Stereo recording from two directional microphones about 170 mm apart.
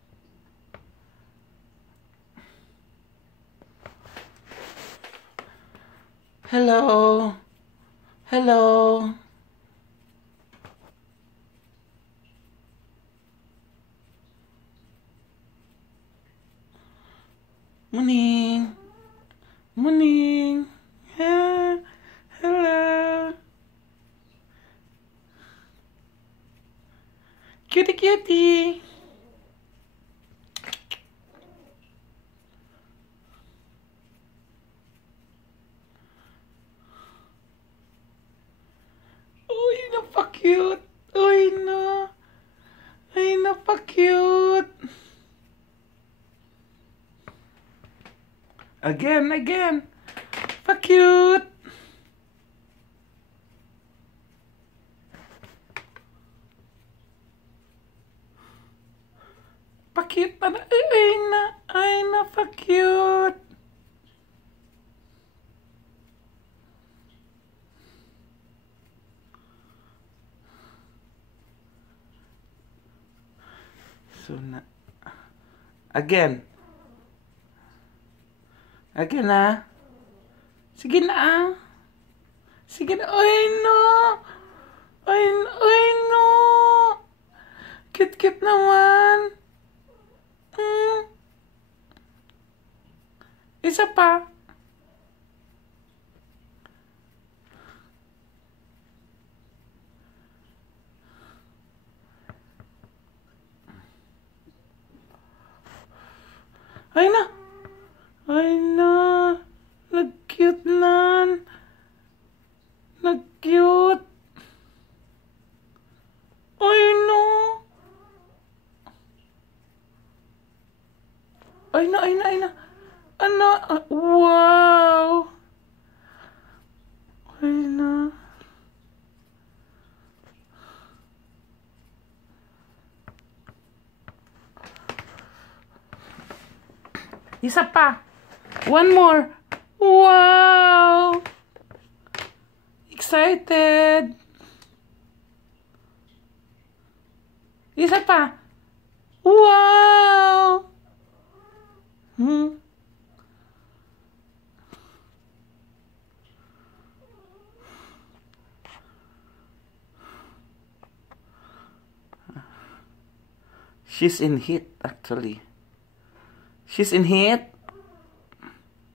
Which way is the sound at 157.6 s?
20° left (ahead or behind).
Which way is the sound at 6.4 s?
30° left (ahead or behind).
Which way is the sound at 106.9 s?
30° left (ahead or behind).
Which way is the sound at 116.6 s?
30° left (ahead or behind).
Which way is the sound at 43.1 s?
30° left (ahead or behind).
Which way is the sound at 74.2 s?
35° left (ahead or behind).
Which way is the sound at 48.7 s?
30° left (ahead or behind).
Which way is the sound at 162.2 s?
25° left (ahead or behind).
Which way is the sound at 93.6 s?
30° left (ahead or behind).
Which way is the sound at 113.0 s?
30° left (ahead or behind).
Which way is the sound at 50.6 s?
30° left (ahead or behind).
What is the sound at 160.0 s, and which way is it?
Snort, 25° left (ahead or behind).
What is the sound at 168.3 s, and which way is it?
Dog, 25° left (ahead or behind).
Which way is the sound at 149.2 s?
25° left (ahead or behind).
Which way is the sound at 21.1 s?
30° left (ahead or behind).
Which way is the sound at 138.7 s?
20° left (ahead or behind).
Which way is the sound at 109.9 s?
30° left (ahead or behind).